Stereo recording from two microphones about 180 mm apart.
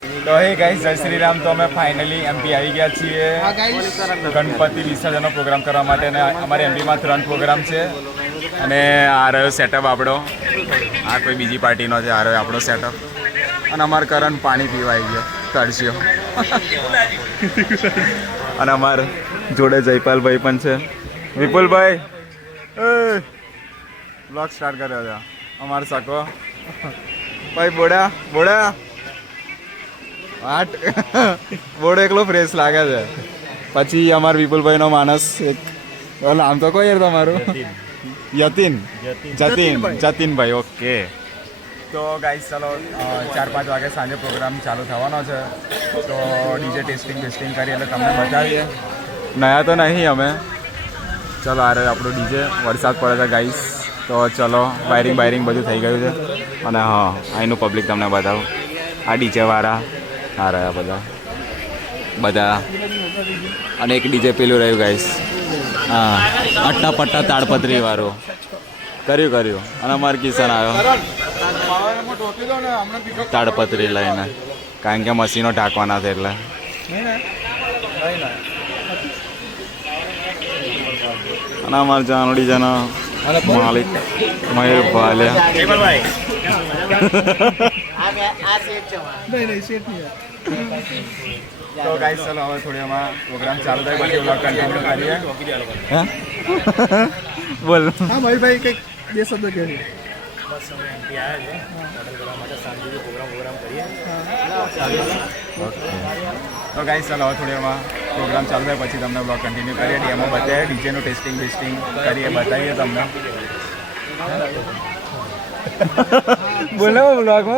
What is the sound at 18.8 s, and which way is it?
A man's voice, 20° left (ahead or behind).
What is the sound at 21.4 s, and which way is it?
Speech, 10° right (ahead or behind).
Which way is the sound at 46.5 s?
5° right (ahead or behind).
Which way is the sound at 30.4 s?
20° right (ahead or behind).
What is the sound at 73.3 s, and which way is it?
A man's voice, centre (ahead or behind).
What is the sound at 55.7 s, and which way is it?
Speech, 15° left (ahead or behind).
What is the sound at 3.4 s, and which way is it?
Speech, 30° right (ahead or behind).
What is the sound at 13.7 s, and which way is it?
Speech, 20° right (ahead or behind).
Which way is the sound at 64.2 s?
10° left (ahead or behind).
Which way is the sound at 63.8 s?
Centre (ahead or behind).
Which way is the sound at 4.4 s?
5° right (ahead or behind).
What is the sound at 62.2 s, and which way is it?
Speech, 5° left (ahead or behind).